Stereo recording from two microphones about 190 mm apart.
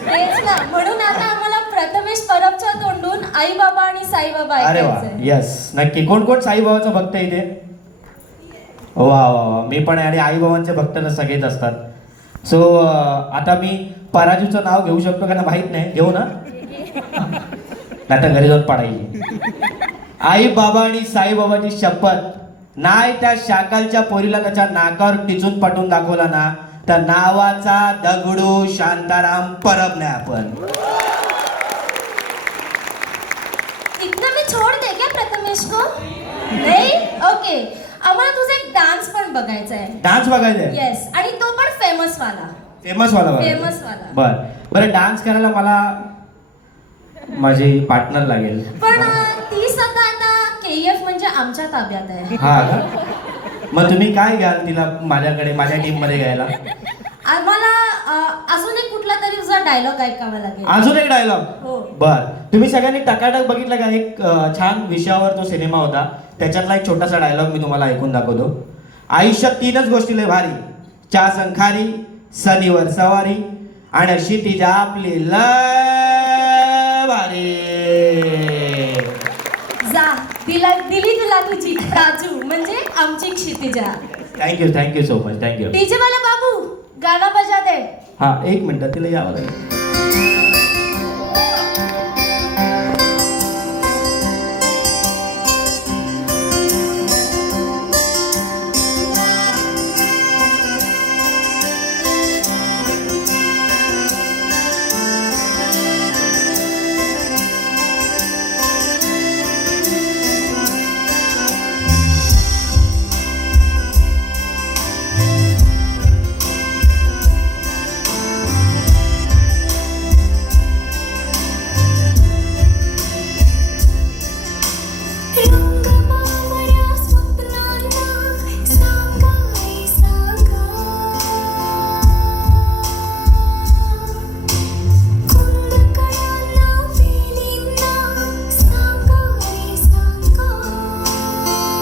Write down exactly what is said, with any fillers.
तेच ना, म्हणून आता आम्हाला प्रथमेश परबच्या तोंडून आई बाबा आणि साई बाबा ऐकायचंय. अरे वा, यस, नक्की. कोण कोण साई बाबाचं भक्त आहे इथे? वा वा वा, मी पण. आणि आई बाबांचे भक्त तर सगळेच असतात. सो आता मी पराजूचं नाव घेऊ शकतो का ना माहित नाही, घेऊ ना? नाही तर घरी जाऊन पाडायची. आई बाबा आणि साई बाबाची शपथ, नाही त्या शाकालच्या पोरीला त्याच्या नाकावर टिचून पाठवून दाखवला ना तर नावाचा दगडू शांताराम परब नाही आपण. इतना मी छोड़ दे क्या प्रथमेश को? नाही, ओके. आम्हाला तुझा एक डान्स पण बघायचा आहे. डान्स बघायचा आहे? येस, आणि तो पण फेमस वाला. फेमस वाला? फेमस वाला. बर बरं, डान्स करायला मला माझी पार्टनर लागेल. पण ती सध्या आता केईएफ म्हणजे आमच्या ताब्यात आहे. हा का? मग तुम्ही काय घ्याल तिला माझ्याकडे, माझ्या टीम मध्ये घ्यायला? आम्हाला अजून एक कुठला तरी तुझा डायलॉग ऐकावा लागेल. अजून एक डायलॉग? हो. बर, तुम्ही सगळ्यांनी टकाटक बघितला का? एक छान विषयावर तो सिनेमा होता, त्याच्यातला एक छोटासा डायलॉग मी तुम्हाला ऐकून दाखवतो. आयुष्यात तीनच गोष्टी लय भारी, चहा संखारी, सनीवर सवारी आणि क्षितिजा आपली लय भारी. जा, दिला दिली तुला तुझी राजू म्हणजे आमची Kshitija. Thank you thank you so much, thank you. DJ वाला बाबू गाना बजा दे. हा, एक मिनिट, तिला यावं लागेल.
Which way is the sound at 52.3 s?
50° left (ahead or behind).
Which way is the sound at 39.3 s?
50° left (ahead or behind).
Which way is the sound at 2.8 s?
50° left (ahead or behind).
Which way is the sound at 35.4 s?
50° left (ahead or behind).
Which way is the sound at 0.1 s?
50° left (ahead or behind).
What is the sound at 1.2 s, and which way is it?
Music, 50° left (ahead or behind).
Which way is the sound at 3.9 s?
50° left (ahead or behind).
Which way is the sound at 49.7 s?
50° left (ahead or behind).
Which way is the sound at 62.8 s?
50° left (ahead or behind).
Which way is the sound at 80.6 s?
50° left (ahead or behind).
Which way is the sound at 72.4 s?
50° left (ahead or behind).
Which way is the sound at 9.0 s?
50° left (ahead or behind).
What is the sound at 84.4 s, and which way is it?
A woman's voice, 50° left (ahead or behind).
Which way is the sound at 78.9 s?
65° left (ahead or behind).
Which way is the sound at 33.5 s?
65° left (ahead or behind).